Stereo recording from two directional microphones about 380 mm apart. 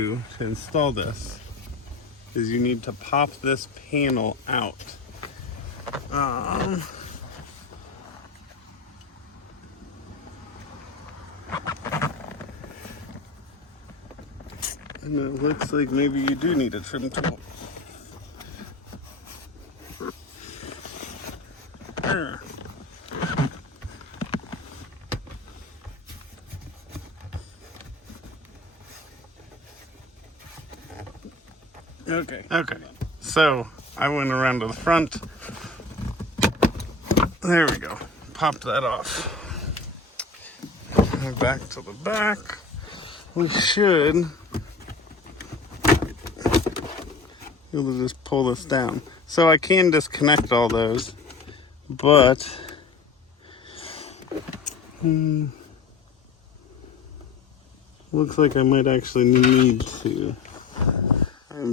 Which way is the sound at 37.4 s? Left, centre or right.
Centre.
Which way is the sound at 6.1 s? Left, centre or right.
Centre.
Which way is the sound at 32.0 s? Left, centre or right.
Centre.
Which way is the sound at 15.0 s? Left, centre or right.
Left.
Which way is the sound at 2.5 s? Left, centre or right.
Centre.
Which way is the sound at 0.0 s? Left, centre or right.
Centre.